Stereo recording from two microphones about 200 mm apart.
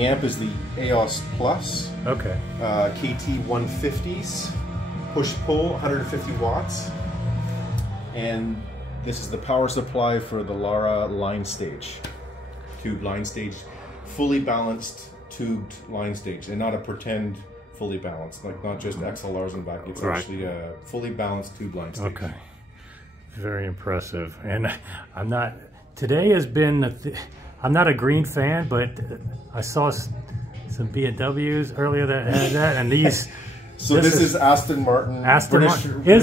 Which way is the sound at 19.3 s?
45° left (ahead or behind).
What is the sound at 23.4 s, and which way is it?
A man's voice, 10° right (ahead or behind).